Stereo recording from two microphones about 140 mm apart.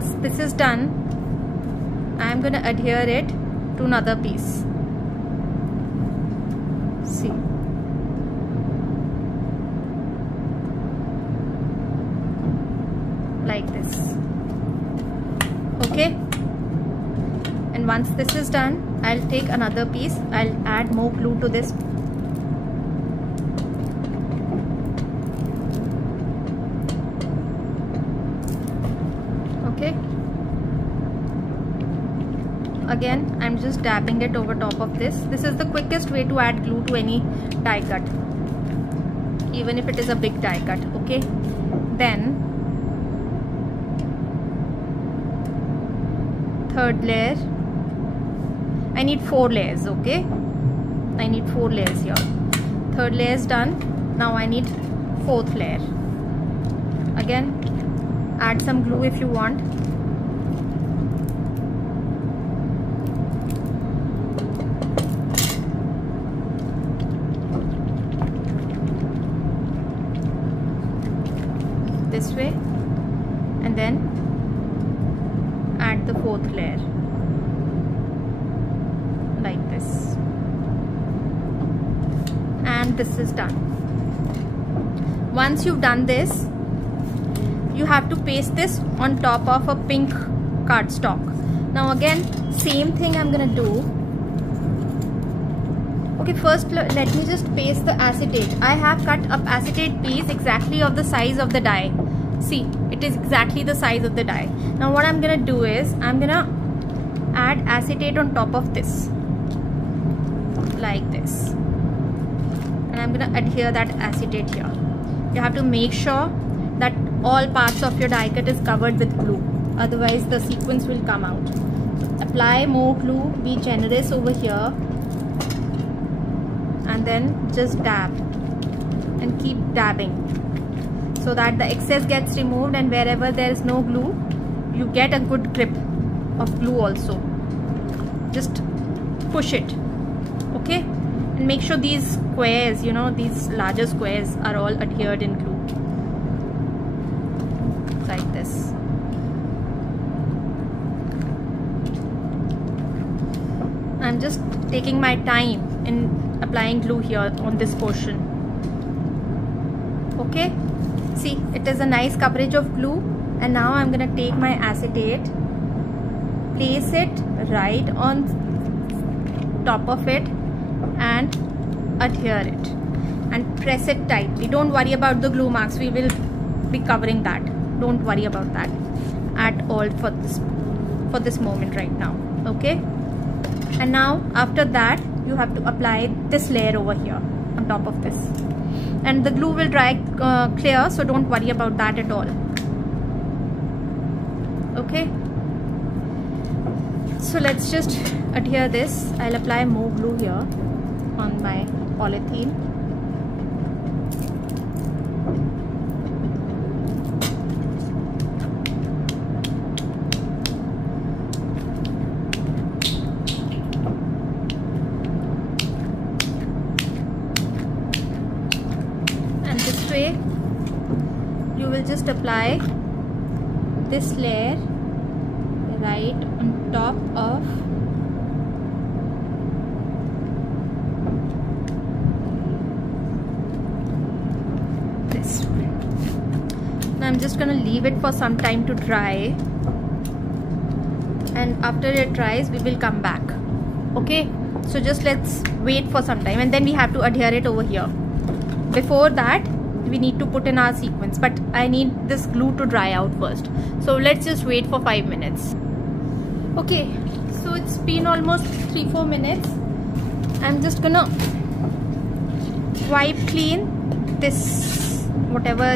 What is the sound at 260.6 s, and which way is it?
A woman's voice, 30° right (ahead or behind).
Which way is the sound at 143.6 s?
Centre (ahead or behind).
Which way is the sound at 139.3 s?
Centre (ahead or behind).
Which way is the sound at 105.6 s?
5° right (ahead or behind).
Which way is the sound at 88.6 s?
Centre (ahead or behind).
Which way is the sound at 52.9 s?
5° right (ahead or behind).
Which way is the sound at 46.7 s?
5° right (ahead or behind).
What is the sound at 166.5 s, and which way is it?
A woman's voice, 20° right (ahead or behind).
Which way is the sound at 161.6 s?
Centre (ahead or behind).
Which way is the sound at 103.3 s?
Centre (ahead or behind).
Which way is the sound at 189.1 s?
5° right (ahead or behind).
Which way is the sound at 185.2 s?
25° right (ahead or behind).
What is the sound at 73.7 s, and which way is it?
Speech, 5° left (ahead or behind).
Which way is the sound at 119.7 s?
35° right (ahead or behind).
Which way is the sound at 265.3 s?
5° right (ahead or behind).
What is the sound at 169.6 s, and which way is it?
A woman's voice, 10° right (ahead or behind).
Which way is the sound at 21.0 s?
20° right (ahead or behind).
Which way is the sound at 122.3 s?
35° right (ahead or behind).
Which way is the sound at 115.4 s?
Centre (ahead or behind).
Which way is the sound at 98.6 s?
20° left (ahead or behind).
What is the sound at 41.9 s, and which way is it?
Speech, 10° right (ahead or behind).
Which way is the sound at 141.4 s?
5° right (ahead or behind).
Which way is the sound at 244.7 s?
Centre (ahead or behind).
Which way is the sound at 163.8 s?
Centre (ahead or behind).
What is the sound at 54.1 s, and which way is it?
A woman's voice, 15° left (ahead or behind).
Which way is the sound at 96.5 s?
Centre (ahead or behind).